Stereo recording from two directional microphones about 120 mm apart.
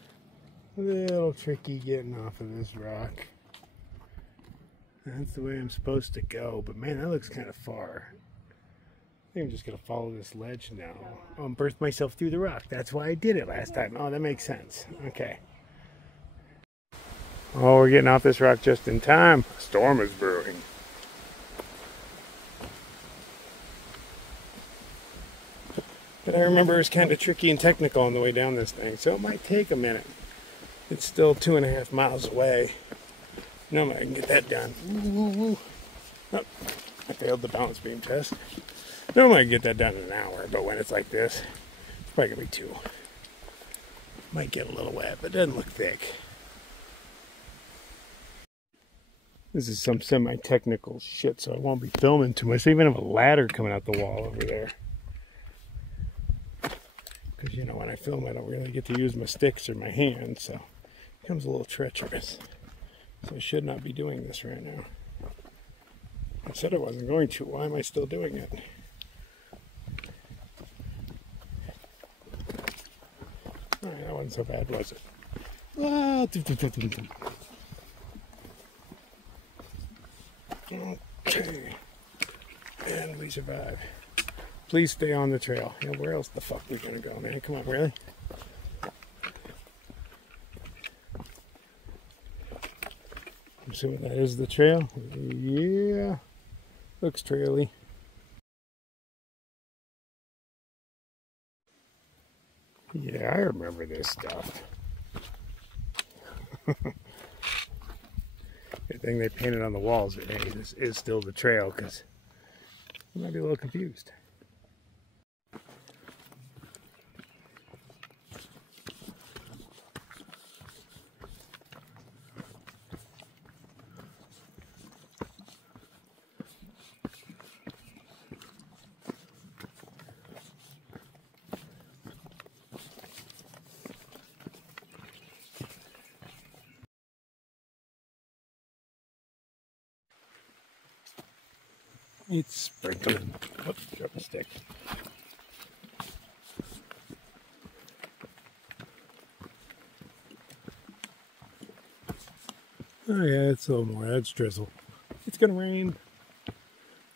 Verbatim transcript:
A little tricky getting off of this rock. That's the way I'm supposed to go, but man, that looks kind of far. I think I'm just going to follow this ledge now. Oh, and birth myself through the rock. That's why I did it last time. Oh, that makes sense. Okay. Oh, we're getting off this rock just in time. A storm is brewing. But I remember it was kind of tricky and technical on the way down this thing, so it might take a minute. It's still two and a half miles away. No, I can get that done. Ooh, ooh, ooh. Oh, I failed the balance beam test. Normally I can get that done in an hour, but when it's like this, it's probably going to be two. Might get a little wet, but it doesn't look thick. This is some semi-technical shit, so I won't be filming too much. I even have a ladder coming out the wall over there. Because, you know, when I film, I don't really get to use my sticks or my hands, so it becomes a little treacherous. So I should not be doing this right now. I said I wasn't going to. Why am I still doing it? Alright, that wasn't so bad, was it? Ah, okay. And we survive. Please stay on the trail. Yeah, where else the fuck are we gonna go, man? Come on, really? I'm assuming that is the trail. Yeah. Looks traily. Yeah, I remember this stuff. Good thing they painted on the walls that, hey, this is still the trail, because you might be a little confused. It's sprinkling. Oops, drop a stick. Oh yeah, it's a little more. That's drizzle. It's gonna rain.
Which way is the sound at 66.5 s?
60° left (ahead or behind).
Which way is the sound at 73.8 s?
40° left (ahead or behind).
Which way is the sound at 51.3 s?
45° left (ahead or behind).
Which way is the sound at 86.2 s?
50° left (ahead or behind).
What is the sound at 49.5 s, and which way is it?
Speech, 35° left (ahead or behind).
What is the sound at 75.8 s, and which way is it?
Speech, 65° left (ahead or behind).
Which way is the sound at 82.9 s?
55° left (ahead or behind).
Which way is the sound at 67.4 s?
65° left (ahead or behind).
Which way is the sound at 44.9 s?
40° left (ahead or behind).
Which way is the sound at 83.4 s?
45° left (ahead or behind).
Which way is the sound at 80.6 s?
60° left (ahead or behind).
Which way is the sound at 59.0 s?
55° left (ahead or behind).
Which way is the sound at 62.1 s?
40° left (ahead or behind).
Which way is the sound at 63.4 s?
55° left (ahead or behind).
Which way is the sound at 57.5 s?
50° left (ahead or behind).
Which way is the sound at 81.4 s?
40° left (ahead or behind).